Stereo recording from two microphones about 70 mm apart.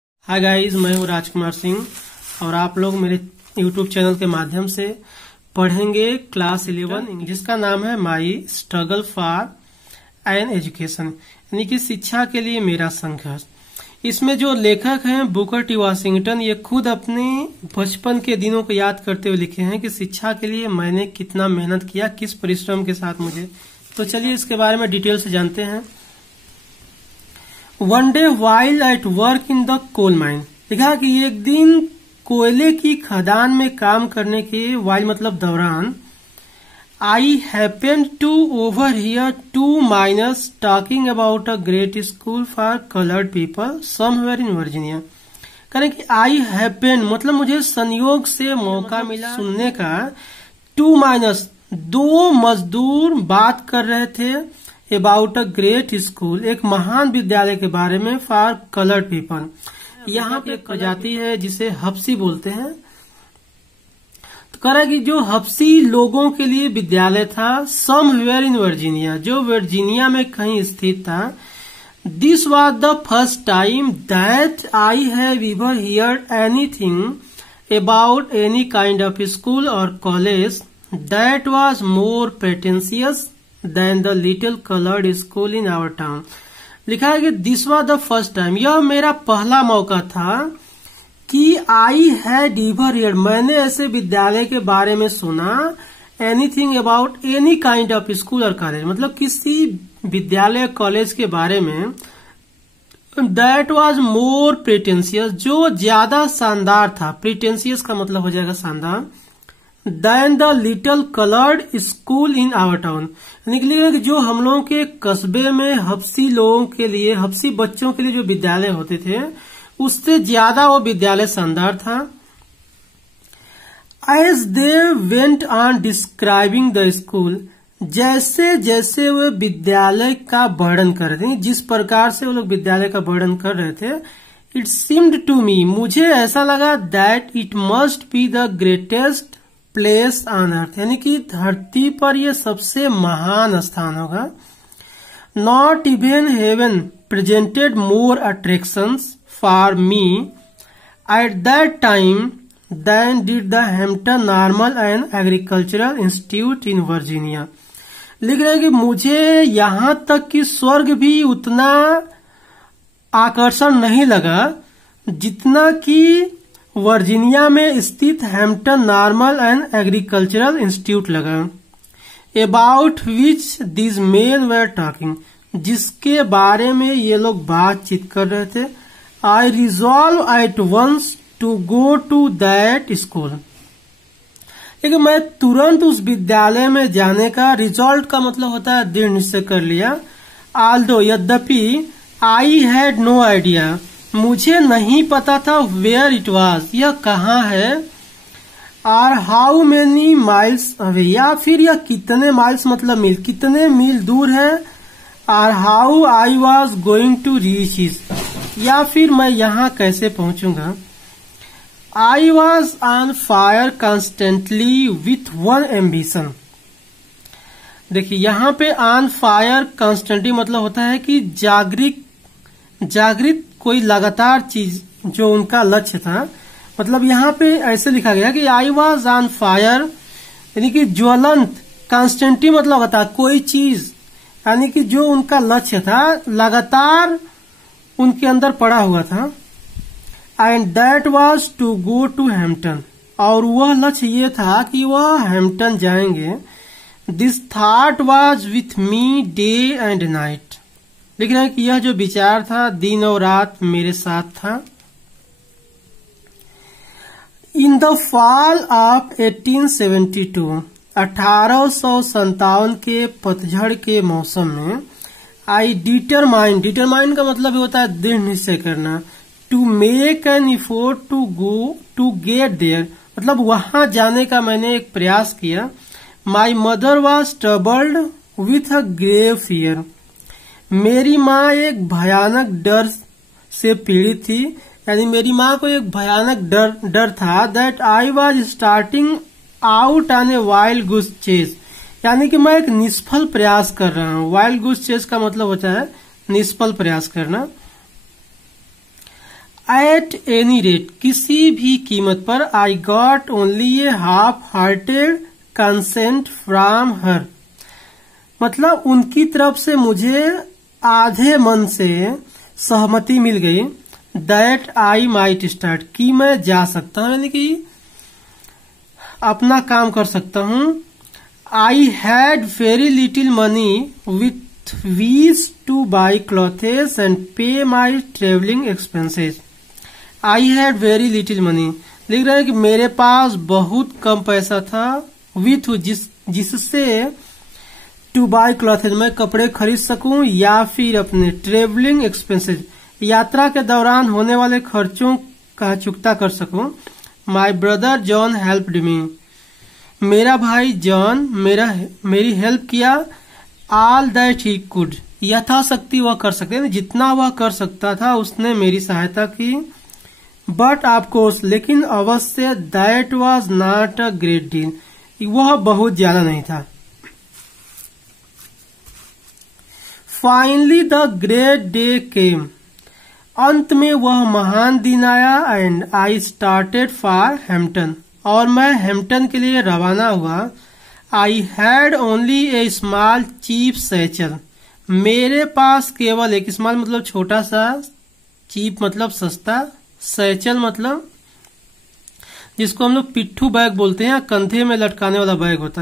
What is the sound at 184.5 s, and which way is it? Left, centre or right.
A woman's voice, left.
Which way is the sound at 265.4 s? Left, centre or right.
Left.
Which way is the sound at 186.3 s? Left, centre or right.
Left.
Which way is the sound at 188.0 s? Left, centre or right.
Left.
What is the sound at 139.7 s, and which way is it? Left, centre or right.
Speech, left.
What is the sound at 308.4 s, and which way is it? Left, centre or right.
Speech, left.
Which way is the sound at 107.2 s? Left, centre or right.
Centre.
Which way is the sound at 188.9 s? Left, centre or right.
Left.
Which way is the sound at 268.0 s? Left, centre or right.
Left.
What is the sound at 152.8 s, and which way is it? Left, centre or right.
Speech, left.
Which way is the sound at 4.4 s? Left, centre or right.
Left.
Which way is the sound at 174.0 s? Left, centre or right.
Left.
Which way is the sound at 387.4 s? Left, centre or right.
Left.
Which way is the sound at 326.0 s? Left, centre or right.
Left.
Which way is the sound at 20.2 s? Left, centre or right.
Centre.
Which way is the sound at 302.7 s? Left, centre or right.
Left.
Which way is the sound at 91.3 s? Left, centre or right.
Left.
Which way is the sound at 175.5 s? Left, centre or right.
Centre.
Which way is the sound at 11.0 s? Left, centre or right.
Centre.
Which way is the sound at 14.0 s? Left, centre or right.
Centre.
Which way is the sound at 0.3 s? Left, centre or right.
Left.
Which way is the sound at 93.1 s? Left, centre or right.
Left.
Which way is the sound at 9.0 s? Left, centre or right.
Centre.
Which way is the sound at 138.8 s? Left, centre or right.
Left.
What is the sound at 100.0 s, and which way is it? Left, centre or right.
Speech, left.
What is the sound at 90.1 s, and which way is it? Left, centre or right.
Speech, left.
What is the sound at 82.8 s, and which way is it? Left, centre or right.
Speech, left.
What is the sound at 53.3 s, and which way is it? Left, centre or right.
Speech, left.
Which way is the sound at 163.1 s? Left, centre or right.
Left.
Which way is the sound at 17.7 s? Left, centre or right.
Centre.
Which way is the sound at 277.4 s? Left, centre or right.
Left.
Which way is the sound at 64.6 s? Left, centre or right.
Left.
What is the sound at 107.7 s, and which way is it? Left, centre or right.
Speech, left.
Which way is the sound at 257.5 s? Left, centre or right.
Left.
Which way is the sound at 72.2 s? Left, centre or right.
Centre.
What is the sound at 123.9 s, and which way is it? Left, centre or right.
Speech, left.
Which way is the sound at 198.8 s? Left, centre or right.
Left.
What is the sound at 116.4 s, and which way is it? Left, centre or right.
Speech, left.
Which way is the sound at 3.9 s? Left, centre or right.
Centre.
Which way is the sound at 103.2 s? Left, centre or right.
Left.